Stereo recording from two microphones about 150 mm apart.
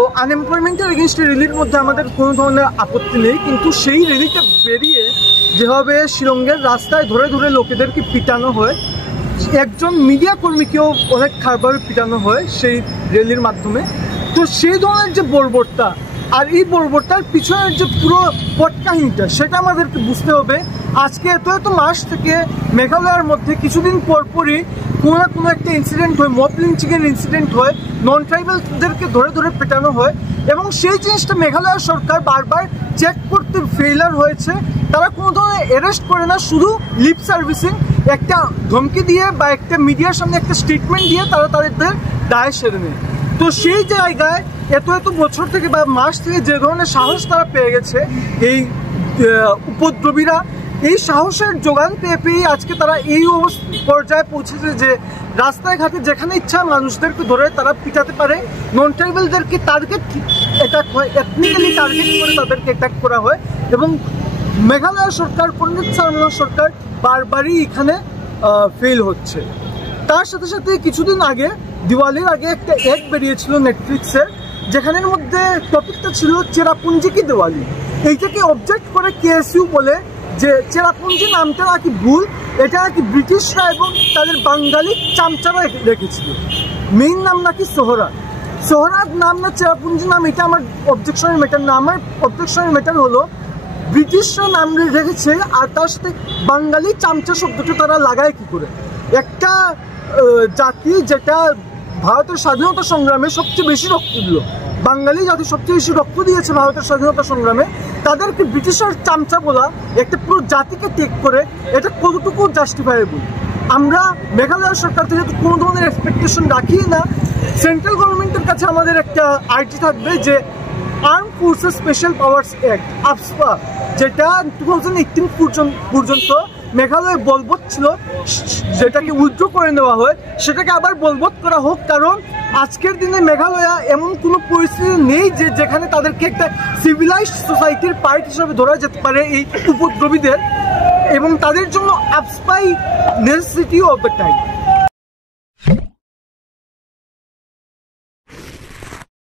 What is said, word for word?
তো আনএমপ্লয়মেন্টের এগেনস্টে র্যালির মধ্যে আমাদের কোনো ধরনের আপত্তি নেই, কিন্তু সেই র্যালিতে বেরিয়ে যেভাবে শিলংয়ের রাস্তায় ধরে ধরে লোকেদেরকে পিটানো হয়, একজন মিডিয়া কর্মীকেও অনেক খারাপভাবে পিটানো হয় সেই র্যালির মাধ্যমে, তো সেই ধরনের যে বর্বরতা আর এই বর্বরতার পিছনের যে পুরো পটকাহিনীটা সেটা আমাদেরকে বুঝতে হবে। আজকে এত এত মাস থেকে মেঘালয়ের মধ্যে কিছুদিন পরপরই কোনো না কোনো একটা ইনসিডেন্ট হয়, মব লিঞ্চিংয়ের ইনসিডেন্ট হয়, নন ট্রাইবালদেরকে ধরে ধরে পেটানো হয়, এবং সেই জিনিসটা মেঘালয় সরকার বারবার চেক করতে ফেইলার হয়েছে। তারা কোনো ধরনের অ্যারেস্ট করে না, শুধু লিপ সার্ভিসিং, একটা ধমকি দিয়ে বা একটা মিডিয়ার সামনে একটা স্টেটমেন্ট দিয়ে তারা তাদের দায় সেরে নেয়। তো সেই জায়গায় এত এত বছর থেকে বা মাস থেকে যে ধরনের সাহস তারা পেয়ে গেছে এই উপদ্রবীরা, এই সাহসের যোগান পেয়ে পেয়ে আজকে তারা এই পর্যায়ে পৌঁছেছে যে রাস্তায় ঘাটে যেখানে ইচ্ছা মানুষদেরকে ধরে তারা পিটাতে পারে। নন ট্রাইবালদেরকে টার্গেট অ্যাটাক হয়, এথনিক্যালি টার্গেট করে তাদেরকে অ্যাটাক করা হয়, এবং মেঘালয় সরকার, পণ্ডিত সারমা সরকার বারবারই এখানে ফেল হচ্ছে। তার সাথে সাথে কিছুদিন আগে দিওয়ালির আগে একটা অ্যাড বেরিয়েছিল নেটফ্লিক্সের, যেখানের মধ্যে টপিকটা ছিল চেরাপুঞ্জি কি দিওয়ালি। এইটাকে অবজেক্ট করে কেএসইউ বলে যে চেরাপুঞ্জি নামটা নাকি ভুল, এটা নাকি ব্রিটিশরা এবং তাদের বাঙালি চামচারা রেখেছিল, মেইন নাম নাকি সোহরাত। সোহরাত নাম না চেরাপুঞ্জি নাম, এটা আমার অবজেকশনের ম্যাটার না। আমার অবজেকশনের ম্যাটার হলো ব্রিটিশরা নাম রেখেছে আর তার সাথে বাঙালি চামচা শব্দটা তারা লাগায় কি করে। একটা জাতি যেটা ভারতের স্বাধীনতা সংগ্রামে সবচেয়ে বেশি রক্ত দিল, বাঙালি জাতি সবচেয়ে বেশি রক্ত দিয়েছে ভারতের স্বাধীনতা সংগ্রামে, তাদেরকে ব্রিটিশের চামচা বলা, একটা পুরো জাতিকে টেক করে, এটা কতটুকু জাস্টিফাইবল? আমরা মেঘালয় সরকার থেকে কোনো ধরনের এক্সপেকটেশন রাখি না। সেন্ট্রাল গভর্নমেন্টের কাছে আমাদের একটা আর্জি থাকবে যে arm forces special powers act আপসপা, যেটা টু থাউজেন্ড এইটিন পর্যন্ত মেঘালয় বলবৎ ছিল, যেটাকে উইথড্র করে নেওয়া হয়, সেটাকে আবার বলবৎ করা হোক। কারণ আজকের দিনে মেঘালয় এমন কোনো পরিস্থিতি নেই যে যেখানে তাদেরকে একটা সিভিলাইজড সোসাইটির পার্ট হিসাবে ধরা যেতে পারে এই উপদ্রবীদের, এবং তাদের জন্য আপসপাই নেসেসিটি অফ দ্য টাইম।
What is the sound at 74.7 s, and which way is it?
Speech, 25° left (ahead or behind).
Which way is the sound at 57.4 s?
20° left (ahead or behind).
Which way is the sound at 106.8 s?
20° left (ahead or behind).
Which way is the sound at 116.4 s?
20° left (ahead or behind).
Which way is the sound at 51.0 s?
20° left (ahead or behind).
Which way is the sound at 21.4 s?
20° left (ahead or behind).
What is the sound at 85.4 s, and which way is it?
Speech, 25° left (ahead or behind).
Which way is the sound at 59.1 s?
30° left (ahead or behind).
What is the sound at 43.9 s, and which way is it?
Speech, 20° left (ahead or behind).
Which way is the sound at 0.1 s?
20° left (ahead or behind).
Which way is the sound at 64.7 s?
25° left (ahead or behind).